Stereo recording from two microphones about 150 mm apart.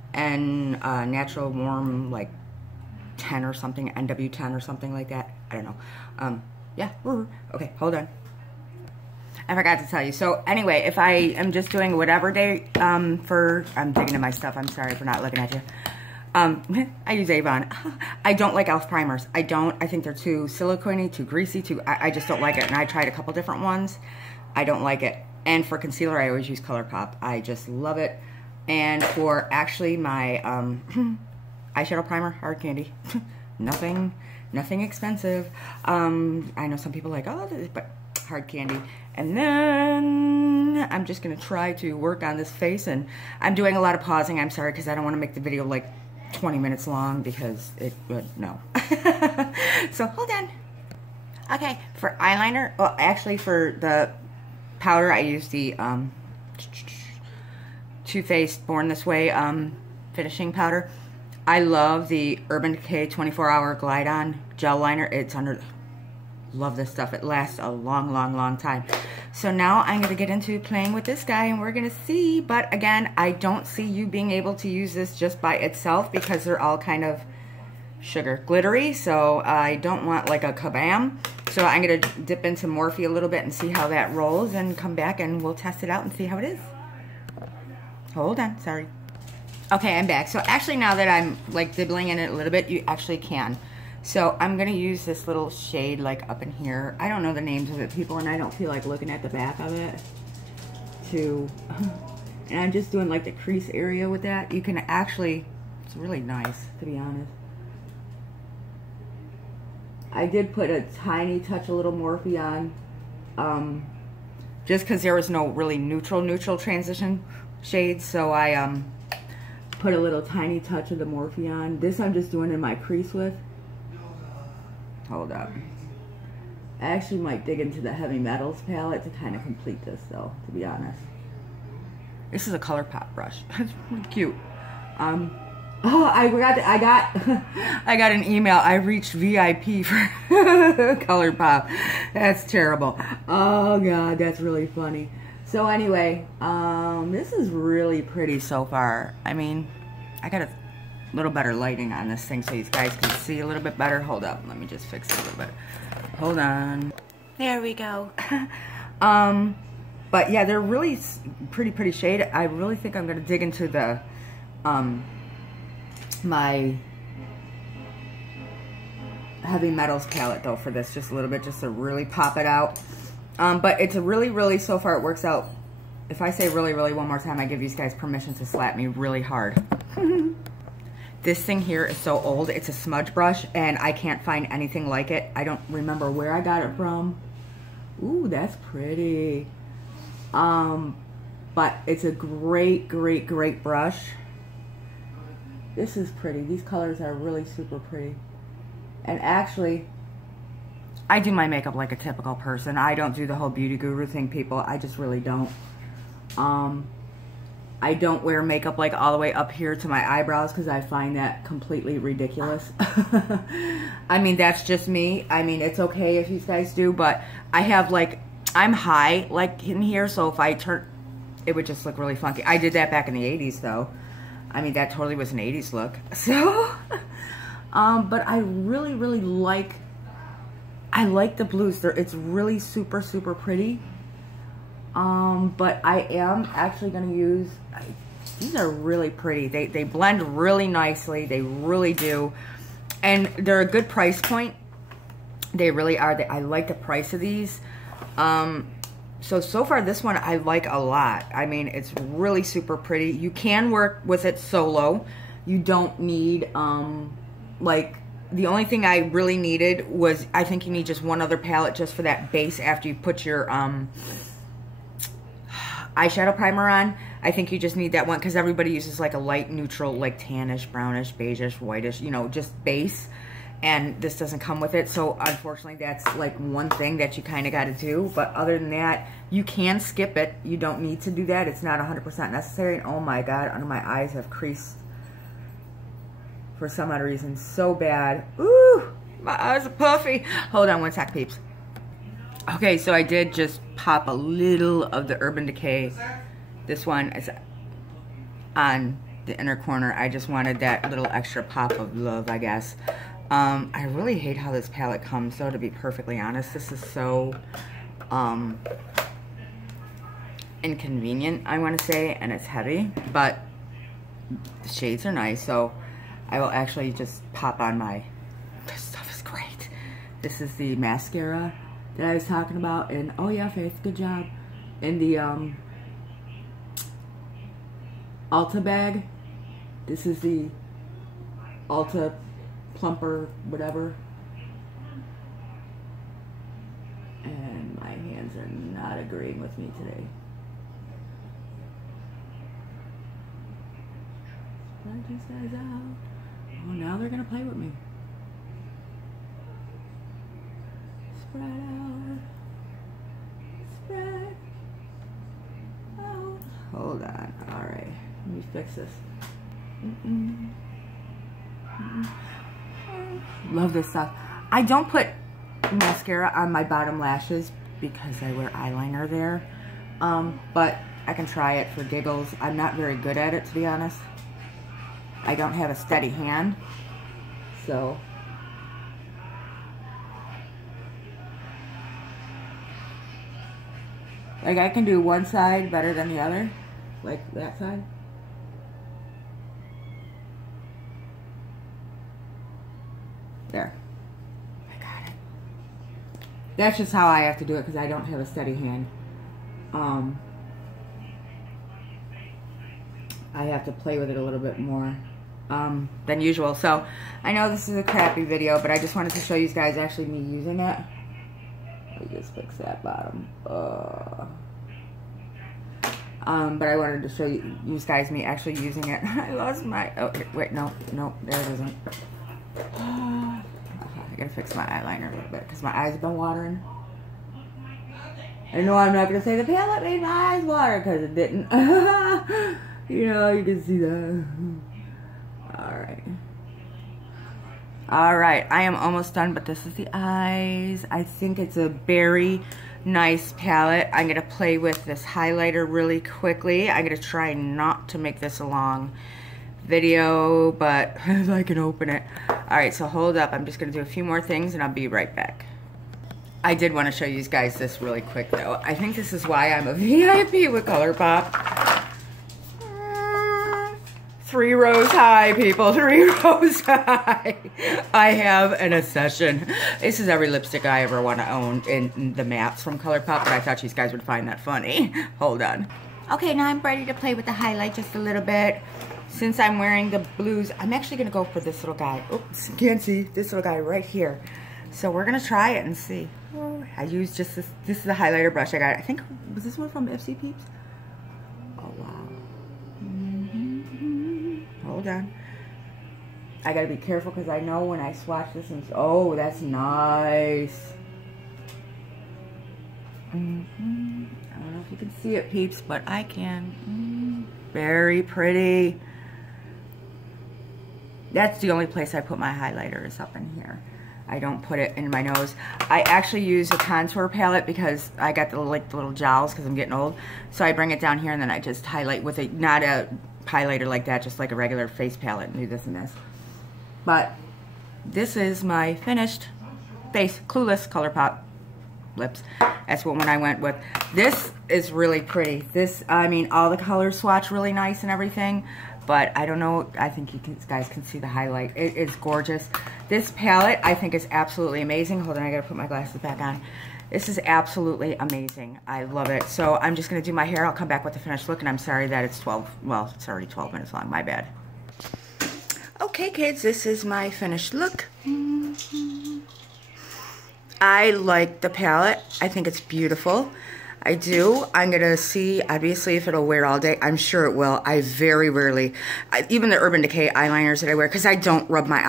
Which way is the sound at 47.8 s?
Centre (ahead or behind).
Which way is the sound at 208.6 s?
10° left (ahead or behind).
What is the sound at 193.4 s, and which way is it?
Speech, 15° left (ahead or behind).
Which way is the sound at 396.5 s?
30° left (ahead or behind).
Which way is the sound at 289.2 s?
5° left (ahead or behind).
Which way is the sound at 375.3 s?
25° left (ahead or behind).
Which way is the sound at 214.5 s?
10° left (ahead or behind).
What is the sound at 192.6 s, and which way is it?
Speech, 30° left (ahead or behind).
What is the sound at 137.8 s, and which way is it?
Speech, centre (ahead or behind).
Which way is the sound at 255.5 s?
25° left (ahead or behind).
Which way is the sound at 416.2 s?
25° left (ahead or behind).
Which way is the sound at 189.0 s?
15° right (ahead or behind).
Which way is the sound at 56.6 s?
Centre (ahead or behind).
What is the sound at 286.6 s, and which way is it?
Speech, 15° left (ahead or behind).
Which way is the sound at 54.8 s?
5° right (ahead or behind).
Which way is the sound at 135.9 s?
20° left (ahead or behind).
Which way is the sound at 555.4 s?
5° left (ahead or behind).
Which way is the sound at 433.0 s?
30° left (ahead or behind).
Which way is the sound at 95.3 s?
10° right (ahead or behind).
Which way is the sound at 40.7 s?
Centre (ahead or behind).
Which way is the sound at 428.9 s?
20° left (ahead or behind).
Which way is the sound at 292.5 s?
Centre (ahead or behind).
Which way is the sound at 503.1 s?
10° left (ahead or behind).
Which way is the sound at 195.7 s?
25° left (ahead or behind).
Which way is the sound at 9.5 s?
5° right (ahead or behind).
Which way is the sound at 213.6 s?
25° left (ahead or behind).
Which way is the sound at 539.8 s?
15° left (ahead or behind).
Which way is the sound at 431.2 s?
30° left (ahead or behind).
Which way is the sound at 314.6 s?
Centre (ahead or behind).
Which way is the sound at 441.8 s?
5° left (ahead or behind).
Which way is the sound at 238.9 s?
25° left (ahead or behind).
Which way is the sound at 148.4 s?
Centre (ahead or behind).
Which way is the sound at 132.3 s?
Centre (ahead or behind).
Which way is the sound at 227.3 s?
25° left (ahead or behind).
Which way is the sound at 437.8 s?
20° left (ahead or behind).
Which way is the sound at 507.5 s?
Centre (ahead or behind).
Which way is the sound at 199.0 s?
30° left (ahead or behind).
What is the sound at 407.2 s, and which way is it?
Speech, 15° left (ahead or behind).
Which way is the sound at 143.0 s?
15° left (ahead or behind).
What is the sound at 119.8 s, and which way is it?
Speech, 25° left (ahead or behind).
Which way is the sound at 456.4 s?
Centre (ahead or behind).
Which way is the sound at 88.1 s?
Centre (ahead or behind).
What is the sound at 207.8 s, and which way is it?
Speech, 30° left (ahead or behind).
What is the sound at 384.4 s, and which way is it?
Speech, 30° left (ahead or behind).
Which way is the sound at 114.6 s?
5° left (ahead or behind).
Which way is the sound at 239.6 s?
5° left (ahead or behind).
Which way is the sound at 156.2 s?
15° right (ahead or behind).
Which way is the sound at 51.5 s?
5° right (ahead or behind).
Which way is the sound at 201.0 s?
10° left (ahead or behind).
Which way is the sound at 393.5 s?
30° left (ahead or behind).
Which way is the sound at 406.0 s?
Centre (ahead or behind).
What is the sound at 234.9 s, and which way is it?
Speech, 25° left (ahead or behind).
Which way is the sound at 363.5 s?
10° left (ahead or behind).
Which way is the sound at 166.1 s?
20° left (ahead or behind).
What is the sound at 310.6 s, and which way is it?
Speech, 5° right (ahead or behind).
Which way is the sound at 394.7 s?
20° left (ahead or behind).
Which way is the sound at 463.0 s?
10° right (ahead or behind).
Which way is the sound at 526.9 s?
20° left (ahead or behind).